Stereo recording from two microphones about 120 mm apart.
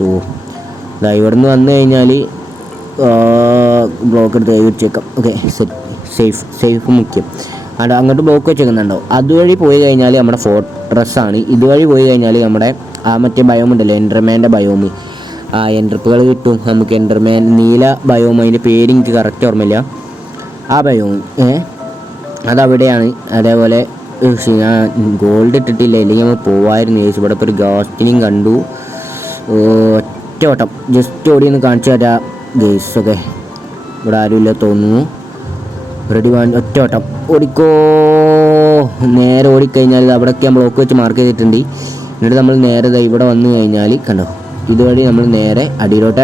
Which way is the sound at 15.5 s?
45° right (ahead or behind).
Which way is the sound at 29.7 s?
20° right (ahead or behind).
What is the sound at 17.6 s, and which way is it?
Speech, 25° right (ahead or behind).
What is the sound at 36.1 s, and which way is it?
Speech, 25° right (ahead or behind).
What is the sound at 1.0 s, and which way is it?
A man's voice, 20° right (ahead or behind).